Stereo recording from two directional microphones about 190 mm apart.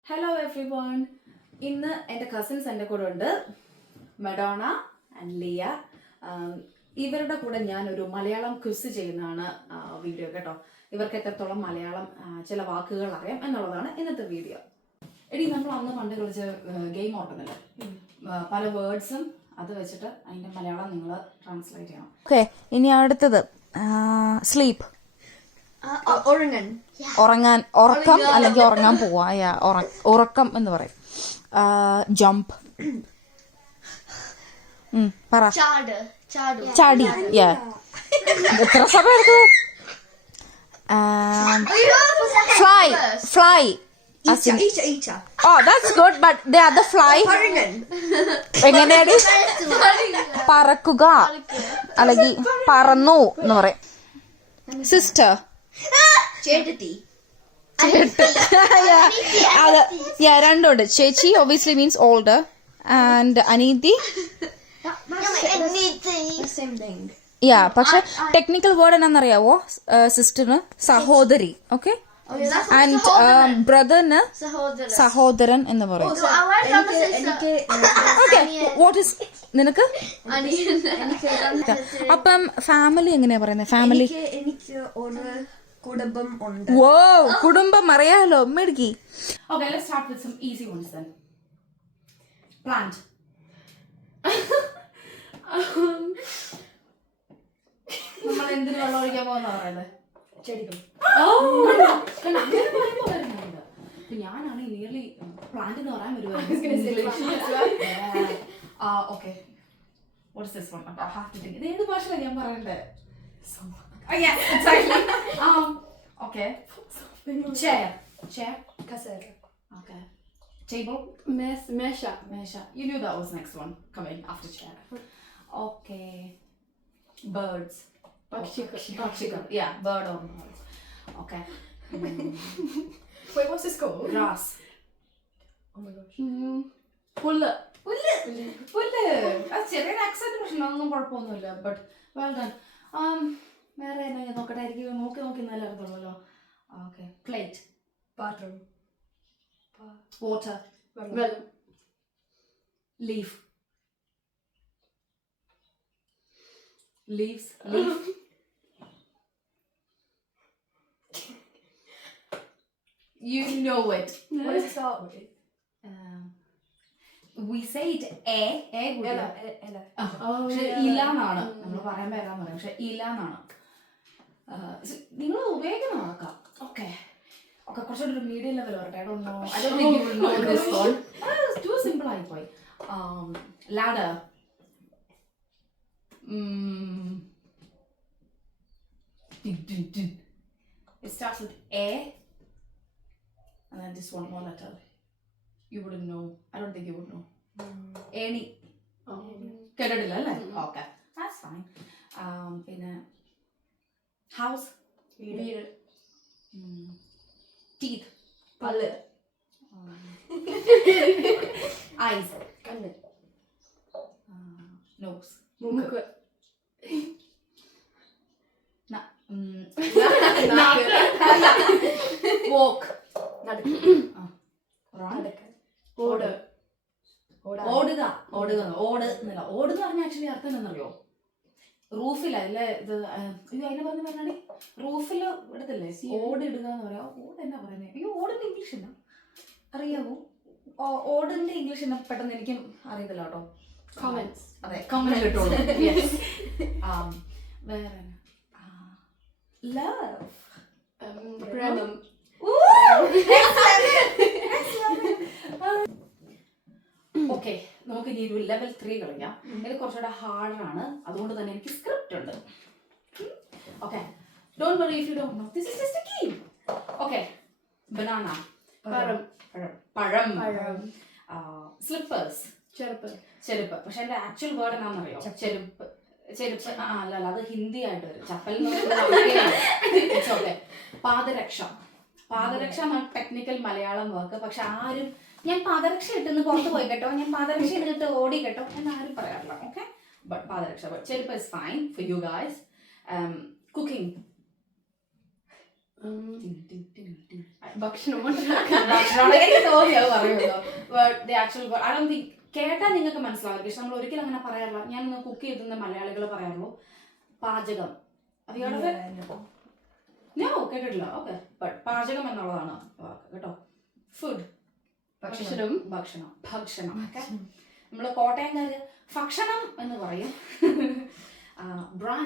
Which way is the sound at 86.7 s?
60° left (ahead or behind).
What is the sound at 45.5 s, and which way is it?
Speech, 25° left (ahead or behind).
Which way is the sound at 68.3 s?
40° left (ahead or behind).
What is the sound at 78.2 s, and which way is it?
Speech, 55° left (ahead or behind).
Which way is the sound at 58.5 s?
50° left (ahead or behind).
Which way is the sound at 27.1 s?
35° left (ahead or behind).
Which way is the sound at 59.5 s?
35° left (ahead or behind).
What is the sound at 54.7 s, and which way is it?
A woman's voice, 45° left (ahead or behind).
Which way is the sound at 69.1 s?
55° left (ahead or behind).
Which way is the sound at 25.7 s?
20° right (ahead or behind).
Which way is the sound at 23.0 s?
45° left (ahead or behind).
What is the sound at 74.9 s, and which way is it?
A woman's voice, 45° left (ahead or behind).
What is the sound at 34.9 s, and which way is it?
A woman's voice, 35° left (ahead or behind).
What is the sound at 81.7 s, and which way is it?
A woman's voice, 60° left (ahead or behind).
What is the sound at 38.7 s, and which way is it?
Speech, 30° left (ahead or behind).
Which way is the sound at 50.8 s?
10° left (ahead or behind).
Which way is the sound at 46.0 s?
20° left (ahead or behind).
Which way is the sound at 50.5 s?
30° left (ahead or behind).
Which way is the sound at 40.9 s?
35° left (ahead or behind).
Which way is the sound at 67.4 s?
25° left (ahead or behind).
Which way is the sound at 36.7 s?
35° left (ahead or behind).